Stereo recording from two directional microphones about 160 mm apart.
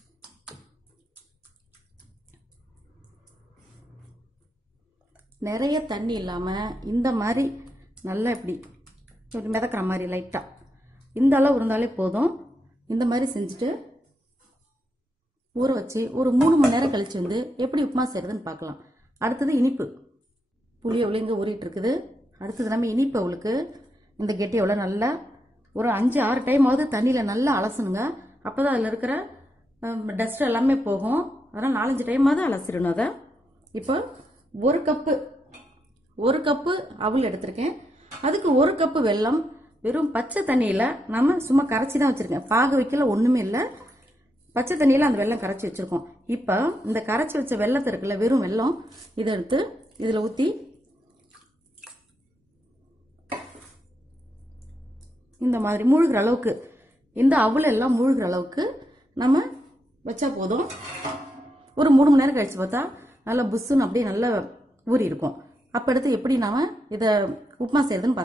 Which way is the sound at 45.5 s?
15° right (ahead or behind).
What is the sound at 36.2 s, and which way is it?
A woman's voice, 35° right (ahead or behind).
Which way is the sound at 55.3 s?
15° right (ahead or behind).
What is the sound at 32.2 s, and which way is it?
A woman's voice, 10° left (ahead or behind).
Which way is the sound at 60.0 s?
50° right (ahead or behind).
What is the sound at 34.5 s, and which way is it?
Speech, 45° right (ahead or behind).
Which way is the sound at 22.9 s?
20° right (ahead or behind).